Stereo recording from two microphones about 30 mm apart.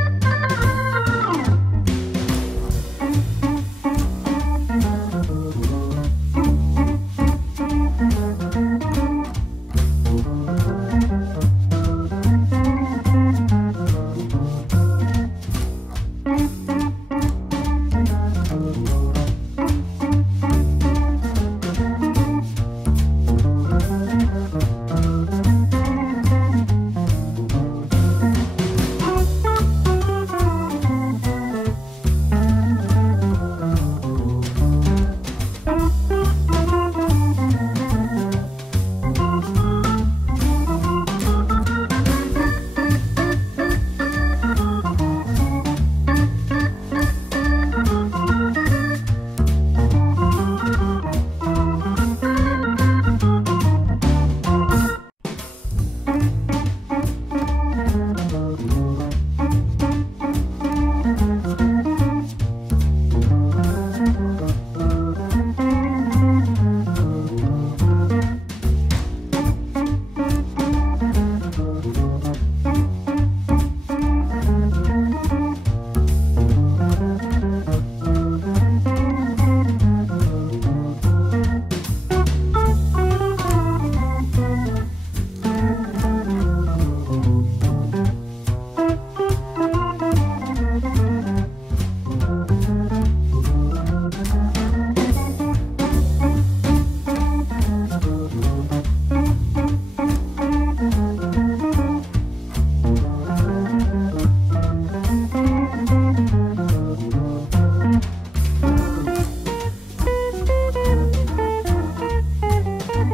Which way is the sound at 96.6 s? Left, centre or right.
Centre.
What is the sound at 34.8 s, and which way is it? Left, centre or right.
Music, centre.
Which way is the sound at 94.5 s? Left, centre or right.
Centre.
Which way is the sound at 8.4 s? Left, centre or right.
Centre.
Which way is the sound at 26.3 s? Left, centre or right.
Centre.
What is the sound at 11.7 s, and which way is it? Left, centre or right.
Organ, centre.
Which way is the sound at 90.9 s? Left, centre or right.
Centre.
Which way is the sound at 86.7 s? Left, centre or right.
Centre.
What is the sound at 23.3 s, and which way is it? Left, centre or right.
Organ, centre.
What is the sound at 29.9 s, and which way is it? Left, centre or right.
Organ, centre.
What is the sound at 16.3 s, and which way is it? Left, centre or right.
Music, centre.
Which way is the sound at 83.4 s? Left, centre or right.
Centre.